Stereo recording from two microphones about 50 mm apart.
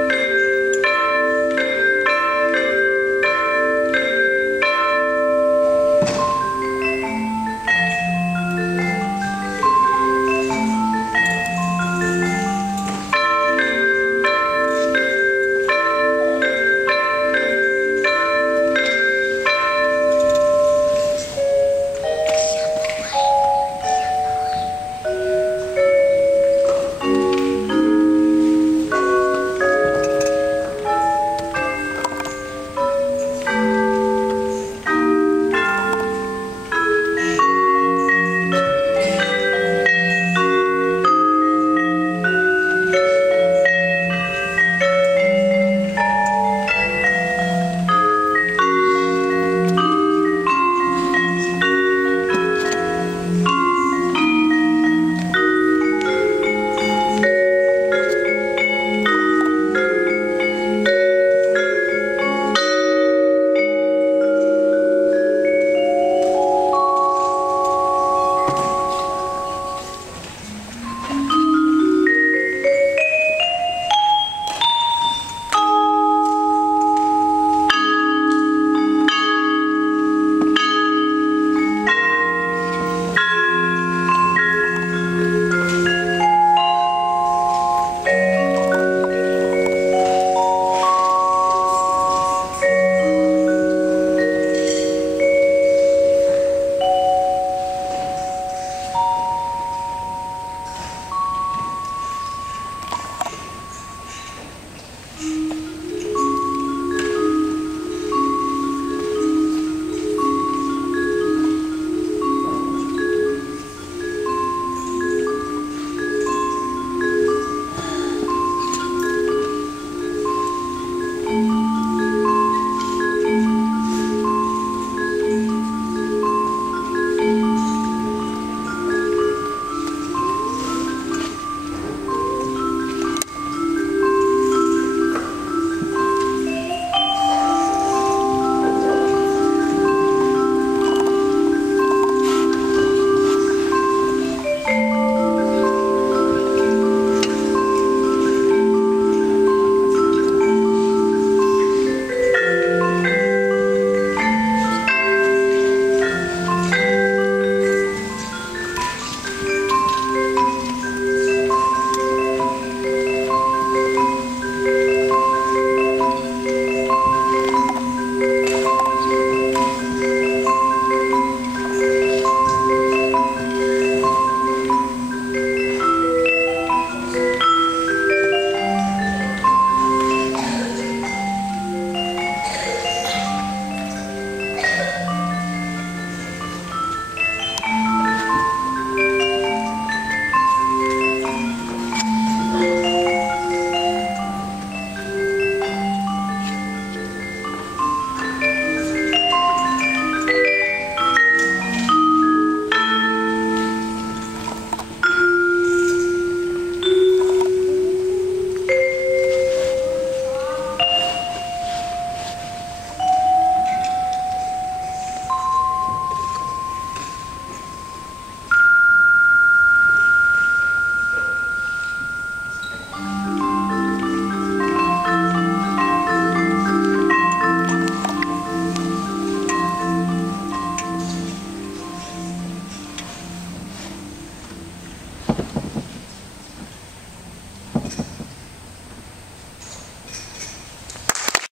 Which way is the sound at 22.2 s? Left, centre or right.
Left.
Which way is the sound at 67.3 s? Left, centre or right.
Centre.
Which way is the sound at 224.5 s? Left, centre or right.
Centre.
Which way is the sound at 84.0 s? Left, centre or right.
Centre.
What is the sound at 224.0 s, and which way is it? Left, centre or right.
Marimba, centre.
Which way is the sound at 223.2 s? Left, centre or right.
Centre.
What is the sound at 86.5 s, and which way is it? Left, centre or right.
Tubular bells, centre.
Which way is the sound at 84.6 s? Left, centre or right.
Centre.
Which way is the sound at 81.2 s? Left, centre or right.
Centre.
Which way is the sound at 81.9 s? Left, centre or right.
Centre.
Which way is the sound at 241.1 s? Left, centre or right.
Right.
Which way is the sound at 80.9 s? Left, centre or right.
Centre.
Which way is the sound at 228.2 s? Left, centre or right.
Centre.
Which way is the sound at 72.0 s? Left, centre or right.
Centre.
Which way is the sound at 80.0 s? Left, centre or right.
Centre.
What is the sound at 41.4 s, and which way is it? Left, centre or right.
Music, centre.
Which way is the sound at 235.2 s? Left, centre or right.
Left.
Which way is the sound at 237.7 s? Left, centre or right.
Centre.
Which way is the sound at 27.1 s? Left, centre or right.
Centre.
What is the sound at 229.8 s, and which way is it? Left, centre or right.
Music, centre.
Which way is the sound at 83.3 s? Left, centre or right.
Left.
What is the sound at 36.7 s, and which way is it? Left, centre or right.
Marimba, centre.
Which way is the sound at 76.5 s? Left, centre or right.
Centre.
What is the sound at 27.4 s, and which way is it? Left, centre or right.
Music, centre.